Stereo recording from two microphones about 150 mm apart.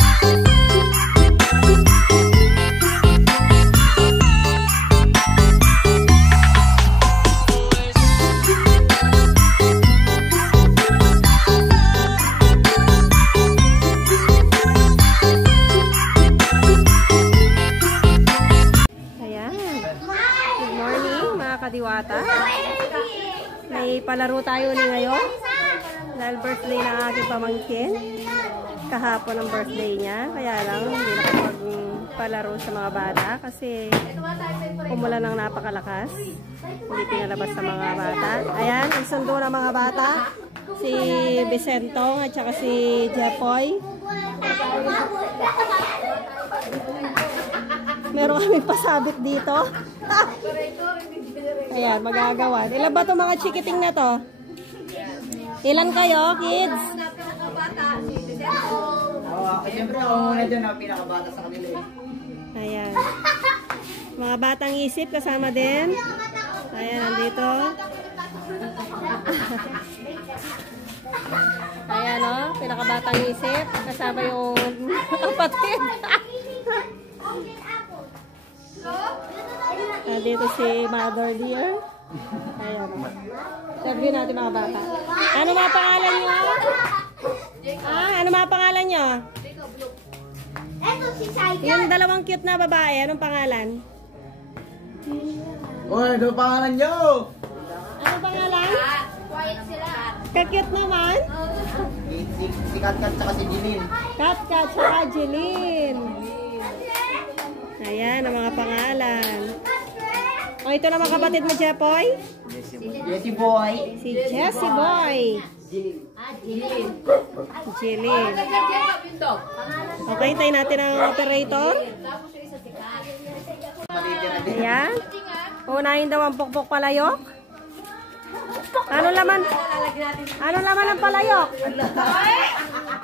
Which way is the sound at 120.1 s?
50° right (ahead or behind).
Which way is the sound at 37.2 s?
10° right (ahead or behind).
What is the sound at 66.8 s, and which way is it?
Child singing, 65° right (ahead or behind).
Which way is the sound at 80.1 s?
35° right (ahead or behind).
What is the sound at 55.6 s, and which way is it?
Speech, 35° right (ahead or behind).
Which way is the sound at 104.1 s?
50° right (ahead or behind).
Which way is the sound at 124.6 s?
10° right (ahead or behind).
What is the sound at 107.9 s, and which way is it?
A woman's voice, 65° right (ahead or behind).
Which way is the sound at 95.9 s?
25° left (ahead or behind).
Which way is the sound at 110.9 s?
45° right (ahead or behind).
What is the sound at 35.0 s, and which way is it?
Speech, 10° right (ahead or behind).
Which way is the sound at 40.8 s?
40° right (ahead or behind).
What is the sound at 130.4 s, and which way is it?
A woman's voice, 15° right (ahead or behind).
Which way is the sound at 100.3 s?
55° right (ahead or behind).